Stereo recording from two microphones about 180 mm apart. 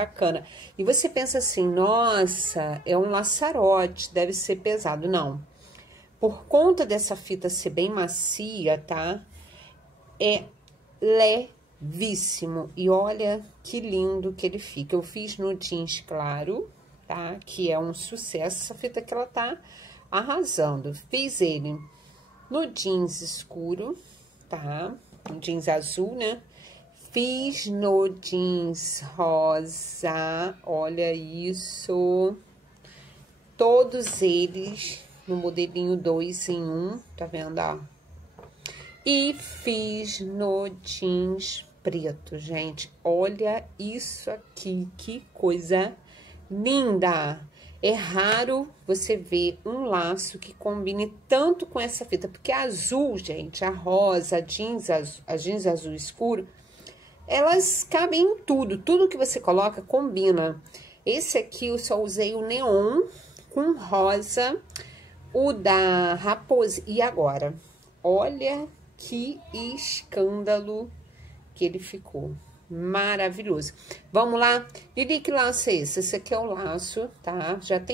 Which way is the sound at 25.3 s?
30° right (ahead or behind).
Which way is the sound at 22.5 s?
20° right (ahead or behind).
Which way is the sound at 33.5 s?
20° right (ahead or behind).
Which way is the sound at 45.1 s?
30° right (ahead or behind).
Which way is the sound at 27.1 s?
20° right (ahead or behind).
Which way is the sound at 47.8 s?
25° right (ahead or behind).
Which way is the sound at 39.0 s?
25° right (ahead or behind).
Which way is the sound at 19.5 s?
20° right (ahead or behind).